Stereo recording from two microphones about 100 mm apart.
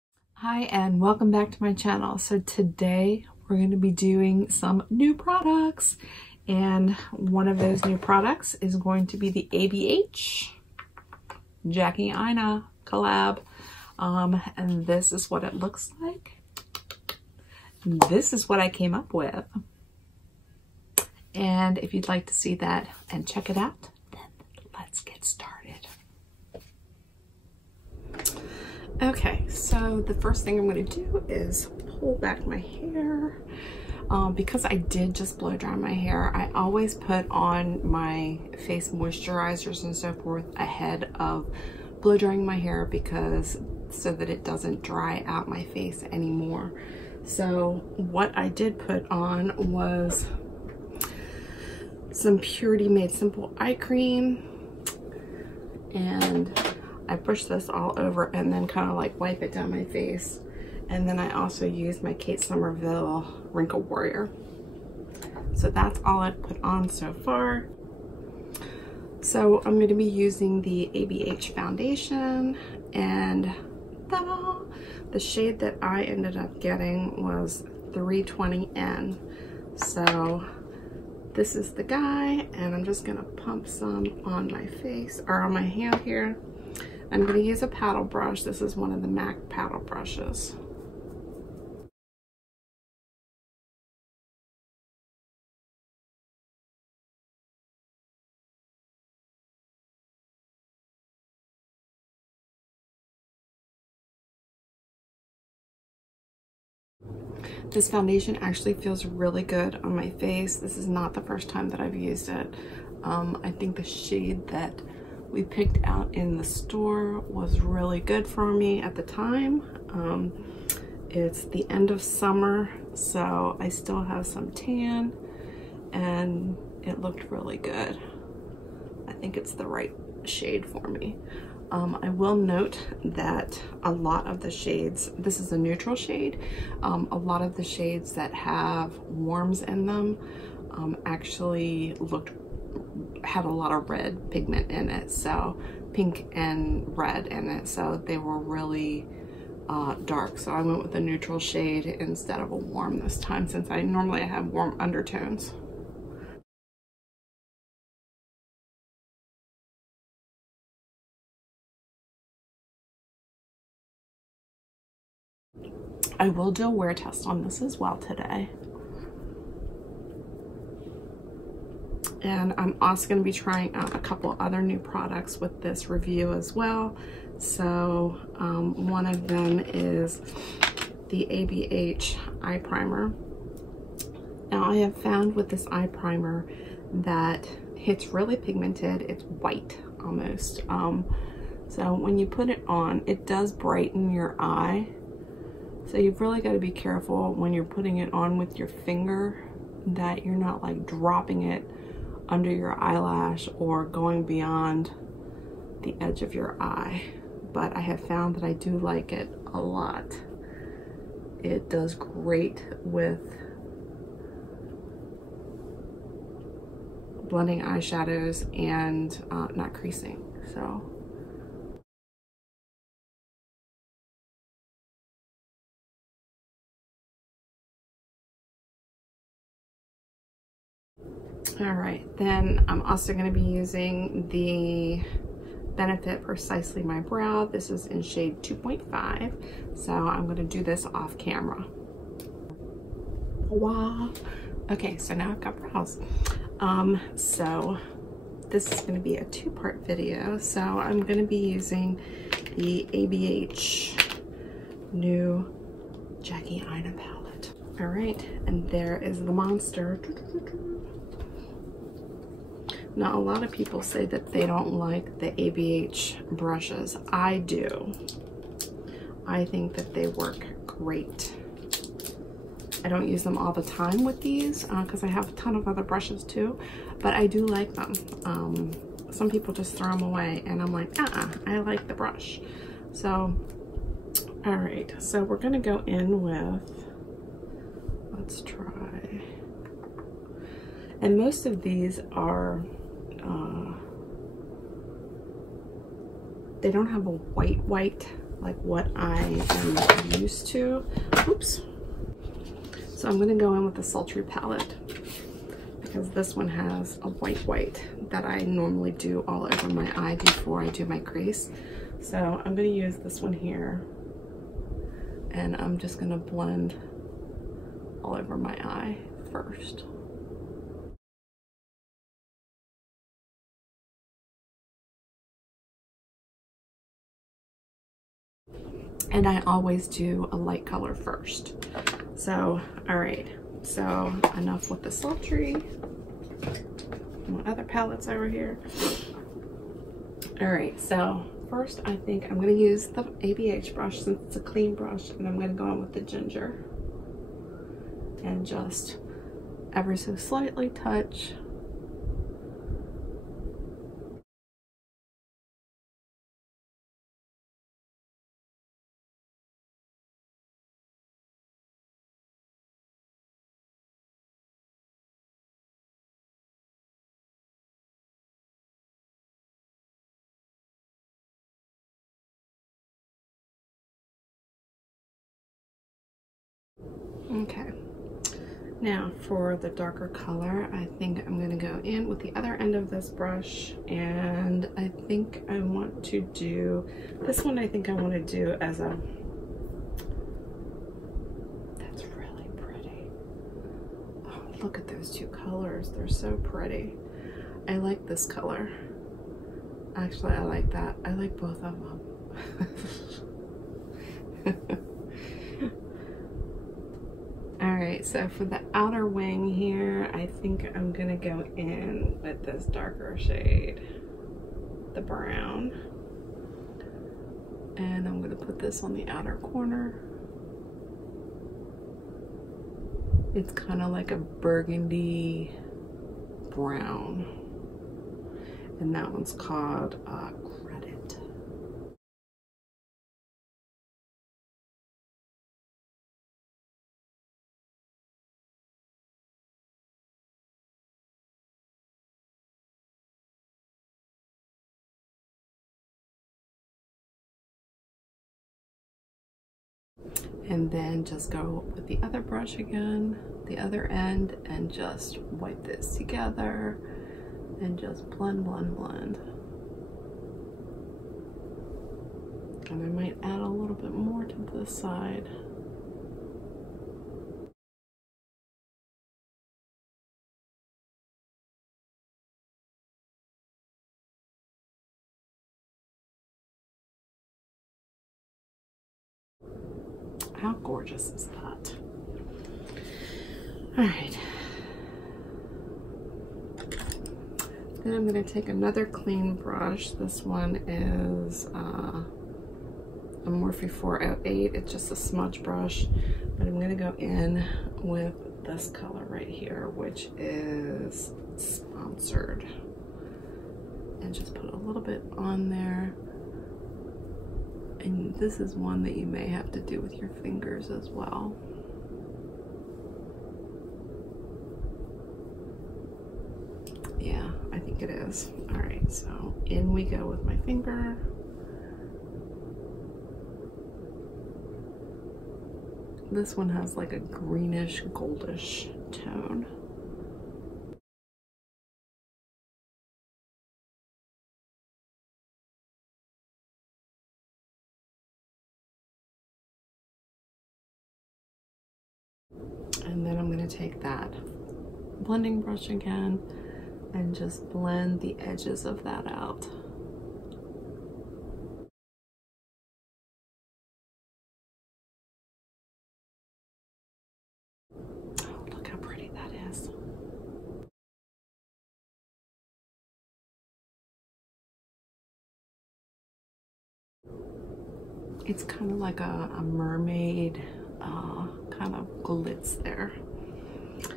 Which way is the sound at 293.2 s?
5° right (ahead or behind).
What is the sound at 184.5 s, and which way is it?
Speech, centre (ahead or behind).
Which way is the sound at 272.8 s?
Centre (ahead or behind).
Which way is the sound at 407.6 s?
5° right (ahead or behind).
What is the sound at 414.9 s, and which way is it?
A woman's voice, centre (ahead or behind).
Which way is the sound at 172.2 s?
5° right (ahead or behind).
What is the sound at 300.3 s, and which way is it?
Speech, centre (ahead or behind).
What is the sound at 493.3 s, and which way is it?
Speech, 5° right (ahead or behind).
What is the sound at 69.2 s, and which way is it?
Speech, 5° right (ahead or behind).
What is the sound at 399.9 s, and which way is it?
A woman's voice, centre (ahead or behind).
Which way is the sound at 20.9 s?
10° left (ahead or behind).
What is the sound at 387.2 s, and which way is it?
A woman's voice, 5° right (ahead or behind).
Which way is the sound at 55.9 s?
20° right (ahead or behind).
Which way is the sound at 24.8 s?
15° left (ahead or behind).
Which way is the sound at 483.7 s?
5° right (ahead or behind).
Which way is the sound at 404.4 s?
5° right (ahead or behind).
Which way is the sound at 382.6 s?
5° right (ahead or behind).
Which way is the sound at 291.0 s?
Centre (ahead or behind).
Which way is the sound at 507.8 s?
5° right (ahead or behind).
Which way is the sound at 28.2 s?
5° right (ahead or behind).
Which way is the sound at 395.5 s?
Centre (ahead or behind).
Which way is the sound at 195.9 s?
Centre (ahead or behind).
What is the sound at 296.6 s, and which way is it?
Speech, centre (ahead or behind).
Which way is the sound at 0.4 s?
10° left (ahead or behind).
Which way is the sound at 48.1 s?
5° right (ahead or behind).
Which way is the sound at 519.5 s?
Centre (ahead or behind).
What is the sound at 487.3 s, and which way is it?
Speech, 10° right (ahead or behind).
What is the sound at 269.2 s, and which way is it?
Speech, centre (ahead or behind).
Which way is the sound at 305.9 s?
Centre (ahead or behind).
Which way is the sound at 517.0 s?
Centre (ahead or behind).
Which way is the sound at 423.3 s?
5° right (ahead or behind).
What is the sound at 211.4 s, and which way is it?
Speech, 5° right (ahead or behind).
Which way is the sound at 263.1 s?
5° right (ahead or behind).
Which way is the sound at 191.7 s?
Centre (ahead or behind).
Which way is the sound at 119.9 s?
5° right (ahead or behind).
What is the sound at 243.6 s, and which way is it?
Speech, 5° right (ahead or behind).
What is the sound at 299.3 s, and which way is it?
Speech, 25° left (ahead or behind).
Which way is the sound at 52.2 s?
Centre (ahead or behind).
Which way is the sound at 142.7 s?
5° right (ahead or behind).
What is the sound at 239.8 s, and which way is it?
Speech, 5° right (ahead or behind).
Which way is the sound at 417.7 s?
5° right (ahead or behind).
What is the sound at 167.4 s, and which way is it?
Speech, centre (ahead or behind).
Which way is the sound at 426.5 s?
5° right (ahead or behind).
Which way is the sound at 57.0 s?
5° right (ahead or behind).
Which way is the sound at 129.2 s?
5° right (ahead or behind).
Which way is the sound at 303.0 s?
5° right (ahead or behind).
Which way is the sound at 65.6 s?
5° right (ahead or behind).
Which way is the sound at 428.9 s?
Centre (ahead or behind).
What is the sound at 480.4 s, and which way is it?
Speech, 5° right (ahead or behind).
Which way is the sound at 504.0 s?
5° right (ahead or behind).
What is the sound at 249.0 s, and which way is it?
Speech, centre (ahead or behind).